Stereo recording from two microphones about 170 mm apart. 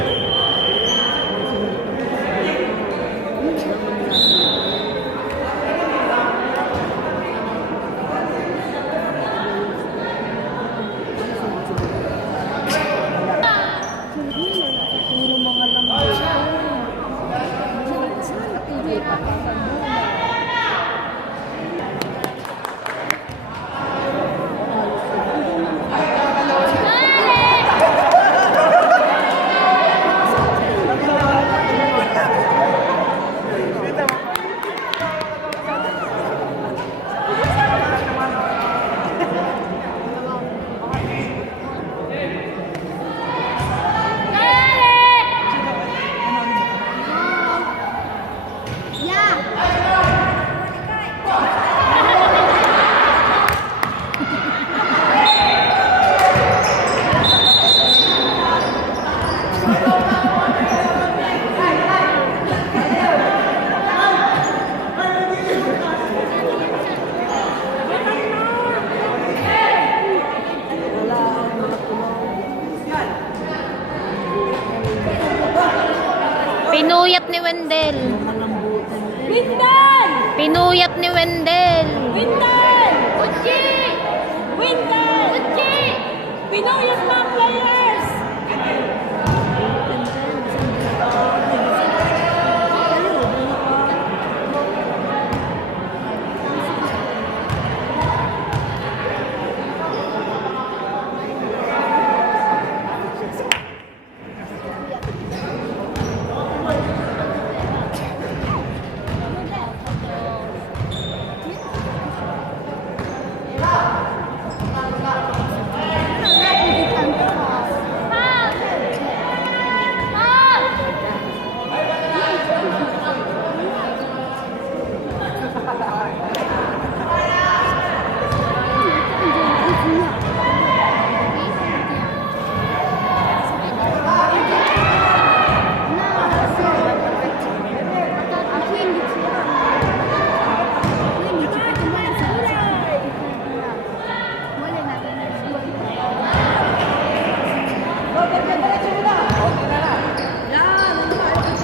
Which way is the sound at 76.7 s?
Centre (ahead or behind).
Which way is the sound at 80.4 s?
Centre (ahead or behind).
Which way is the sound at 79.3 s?
30° left (ahead or behind).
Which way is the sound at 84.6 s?
30° left (ahead or behind).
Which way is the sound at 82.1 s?
35° left (ahead or behind).